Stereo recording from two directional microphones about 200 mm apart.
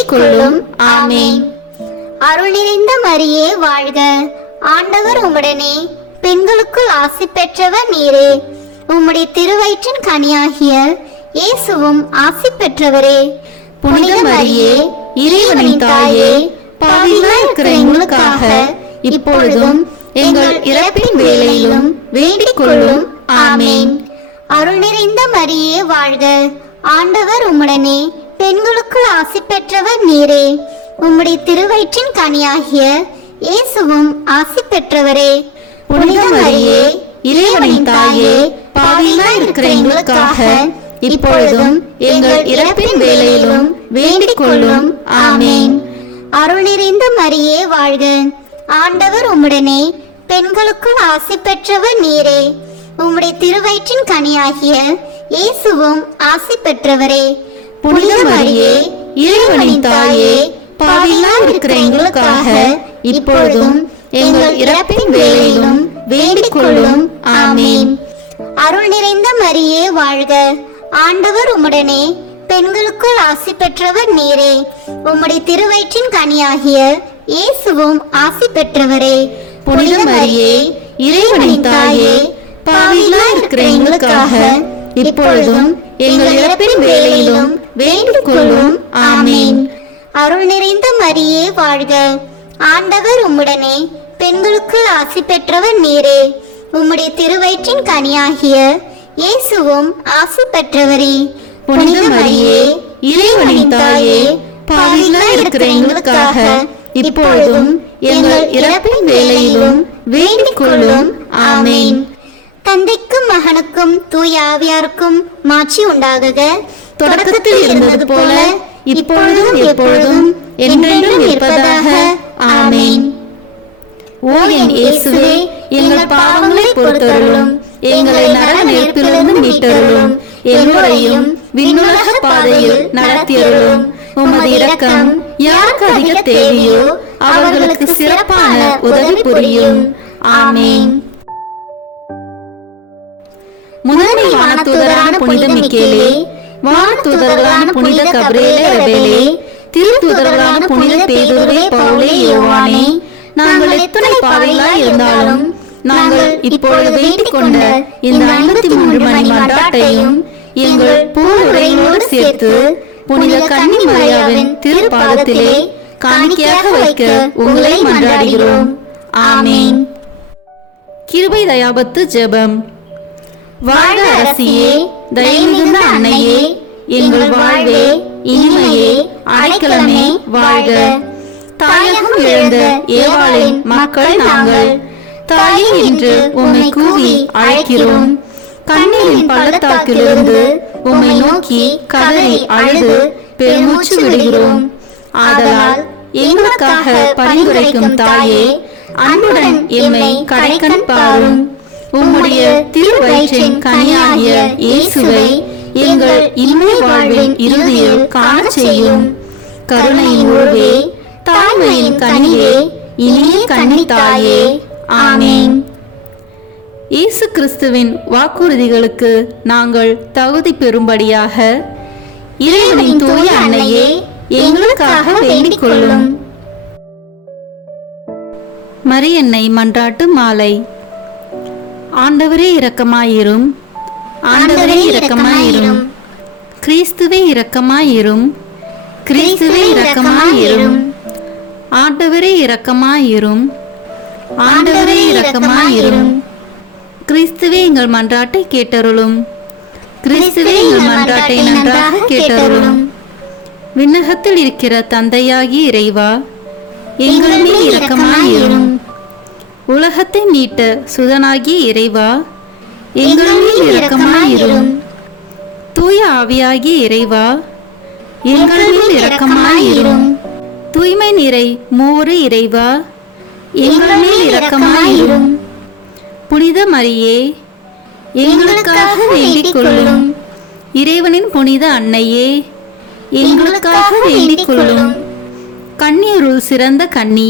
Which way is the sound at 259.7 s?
55° left (ahead or behind).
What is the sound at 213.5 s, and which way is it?
A child's voice, 55° left (ahead or behind).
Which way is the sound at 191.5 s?
60° left (ahead or behind).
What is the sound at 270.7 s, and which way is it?
A woman's voice, 55° left (ahead or behind).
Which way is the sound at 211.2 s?
55° left (ahead or behind).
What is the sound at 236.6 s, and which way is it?
A woman's voice, 55° left (ahead or behind).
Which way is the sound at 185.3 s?
55° left (ahead or behind).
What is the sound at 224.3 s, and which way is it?
A woman's voice, 55° left (ahead or behind).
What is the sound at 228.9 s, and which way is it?
A woman's voice, 55° left (ahead or behind).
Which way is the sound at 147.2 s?
55° left (ahead or behind).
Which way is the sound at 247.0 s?
55° left (ahead or behind).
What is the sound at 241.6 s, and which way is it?
A woman's voice, 55° left (ahead or behind).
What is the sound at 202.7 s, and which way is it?
A child's voice, 60° left (ahead or behind).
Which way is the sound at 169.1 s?
55° left (ahead or behind).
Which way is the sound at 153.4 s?
55° left (ahead or behind).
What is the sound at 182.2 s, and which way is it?
A woman's voice, 55° left (ahead or behind).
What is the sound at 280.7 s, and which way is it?
A woman's voice, 55° left (ahead or behind).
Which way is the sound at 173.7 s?
55° left (ahead or behind).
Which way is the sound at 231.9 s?
55° left (ahead or behind).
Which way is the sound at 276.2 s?
55° left (ahead or behind).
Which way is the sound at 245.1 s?
55° left (ahead or behind).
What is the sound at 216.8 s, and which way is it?
A woman's voice, 55° left (ahead or behind).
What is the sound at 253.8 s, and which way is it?
A woman's voice, 55° left (ahead or behind).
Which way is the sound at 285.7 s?
55° left (ahead or behind).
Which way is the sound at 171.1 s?
55° left (ahead or behind).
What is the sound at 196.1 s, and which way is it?
A child's voice, 55° left (ahead or behind).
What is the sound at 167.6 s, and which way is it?
Music, 55° left (ahead or behind).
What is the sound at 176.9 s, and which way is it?
A woman's voice, 55° left (ahead or behind).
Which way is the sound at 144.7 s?
55° left (ahead or behind).